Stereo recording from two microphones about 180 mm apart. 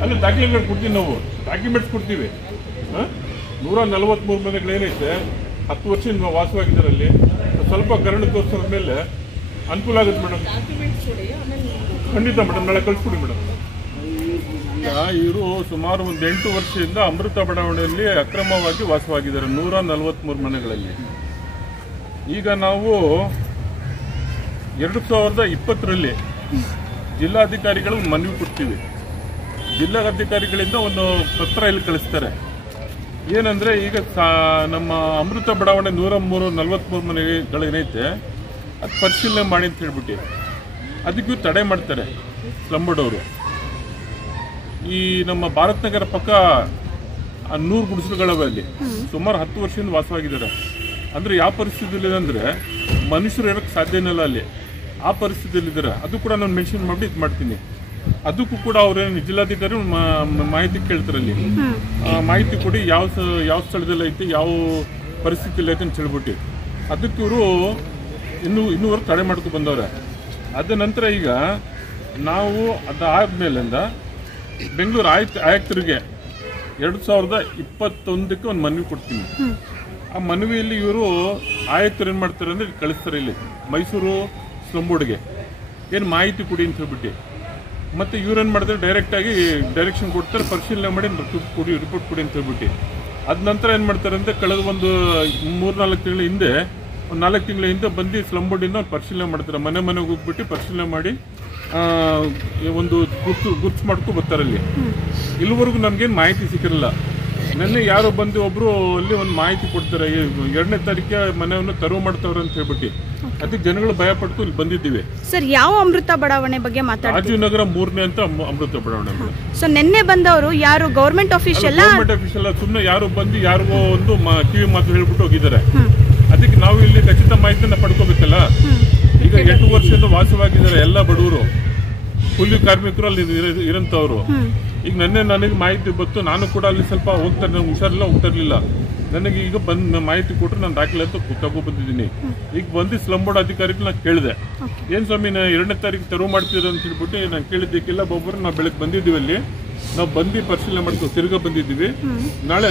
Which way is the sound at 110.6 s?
10° left (ahead or behind).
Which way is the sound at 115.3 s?
Centre (ahead or behind).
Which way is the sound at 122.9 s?
25° left (ahead or behind).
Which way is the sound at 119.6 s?
Centre (ahead or behind).